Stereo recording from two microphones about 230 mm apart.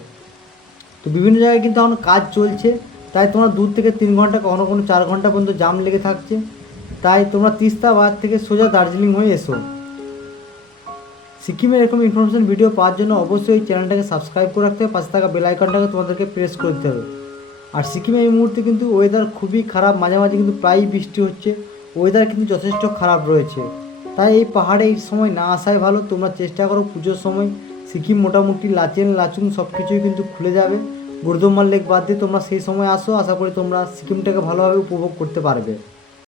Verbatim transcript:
তো বিভিন্ন জায়গায় কিন্তু এখন কাজ চলছে, তাই তোমরা দু থেকে তিন ঘন্টা কখনো কোনো চার ঘন্টা পর্যন্ত জাম লেগে থাকছে। তাই তোমরা তিস্তা বাঁধ থেকে সোজা দার্জিলিং হয়ে এসো। সিকিমের এরকম ইনফরমেশন ভিডিও পাওয়ার জন্য অবশ্যই এই চ্যানেলটাকে সাবস্ক্রাইব করে রাখতে হবে, পাশে থাকা বেল আইকনটাকে তোমাদেরকে প্রেস করতে হবে। আর সিকিমে এই মুহূর্তে কিন্তু ওয়েদার খুবই খারাপ, মাঝে মাঝে কিন্তু প্রায়ই বৃষ্টি হচ্ছে, ওয়েদার কিন্তু যথেষ্ট খারাপ রয়েছে। তাই এই পাহাড়ে এই সময় না আসাই ভালো। তোমরা চেষ্টা করো পুজোর সময়। সিকিম মোটামুটি লাচেন লাচুং সব কিছুই কিন্তু খুলে যাবে, বুর্দোমাল লেক বাদ দিয়ে তোমরা সেই সময় আসো, আশা করি তোমরা সিকিমটাকে ভালোভাবে উপভোগ করতে পারবে।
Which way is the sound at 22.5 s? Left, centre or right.
Centre.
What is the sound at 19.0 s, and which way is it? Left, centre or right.
Speech, centre.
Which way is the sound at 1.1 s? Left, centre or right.
Centre.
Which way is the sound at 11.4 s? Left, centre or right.
Centre.